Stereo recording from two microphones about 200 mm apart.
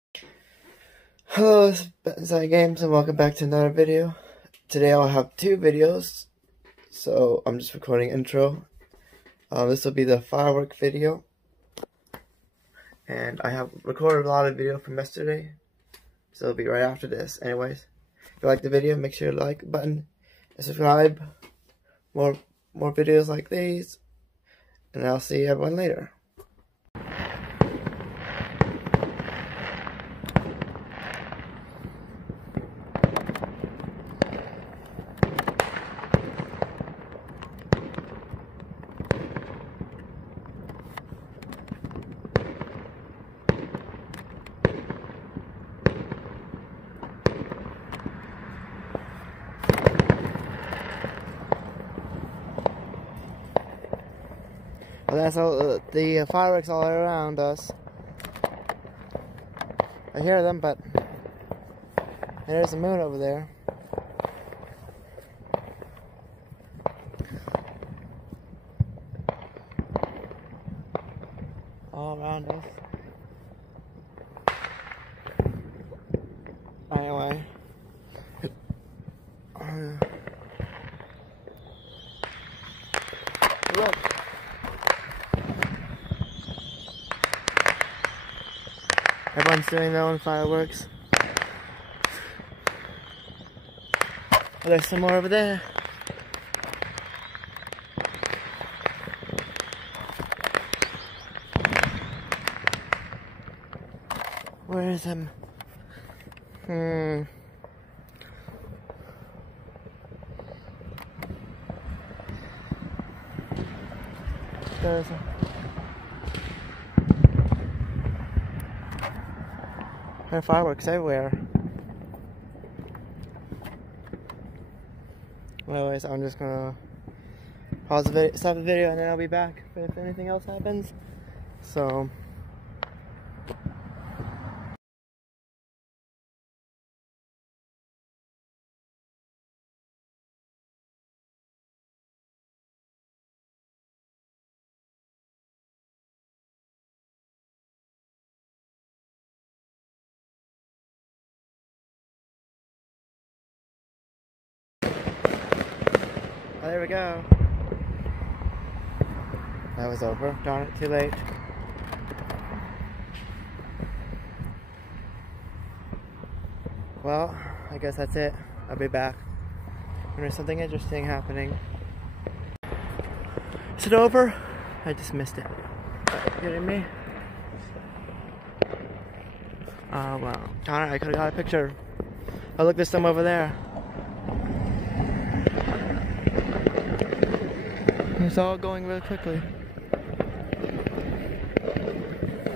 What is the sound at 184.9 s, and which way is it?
Vehicle, 45° left (ahead or behind).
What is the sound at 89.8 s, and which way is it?
Speech, 15° right (ahead or behind).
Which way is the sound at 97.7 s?
35° right (ahead or behind).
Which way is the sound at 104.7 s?
10° right (ahead or behind).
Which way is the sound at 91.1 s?
Centre (ahead or behind).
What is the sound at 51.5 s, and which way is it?
Clip-clop, 25° left (ahead or behind).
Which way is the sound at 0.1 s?
10° right (ahead or behind).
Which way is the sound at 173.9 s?
5° right (ahead or behind).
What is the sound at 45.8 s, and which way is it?
Fireworks, 15° right (ahead or behind).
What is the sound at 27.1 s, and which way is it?
Fireworks, 10° right (ahead or behind).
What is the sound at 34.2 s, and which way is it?
Fireworks, 50° left (ahead or behind).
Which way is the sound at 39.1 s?
15° right (ahead or behind).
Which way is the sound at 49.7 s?
10° right (ahead or behind).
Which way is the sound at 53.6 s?
25° left (ahead or behind).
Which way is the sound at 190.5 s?
45° left (ahead or behind).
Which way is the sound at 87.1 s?
5° left (ahead or behind).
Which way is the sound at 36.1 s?
15° right (ahead or behind).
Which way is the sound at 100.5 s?
65° right (ahead or behind).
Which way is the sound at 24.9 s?
10° right (ahead or behind).